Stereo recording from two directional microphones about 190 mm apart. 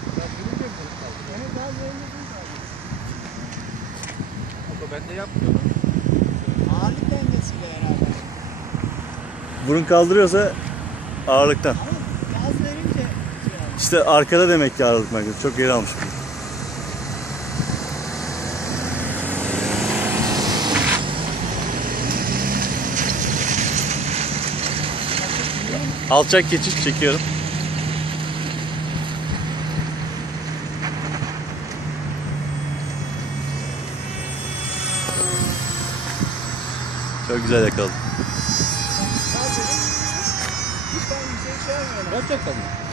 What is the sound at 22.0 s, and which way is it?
Vehicle, 50° right (ahead or behind).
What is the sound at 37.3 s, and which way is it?
Speech, 5° left (ahead or behind).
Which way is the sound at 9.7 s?
15° left (ahead or behind).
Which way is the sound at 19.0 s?
10° right (ahead or behind).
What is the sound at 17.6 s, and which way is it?
Vehicle, 15° left (ahead or behind).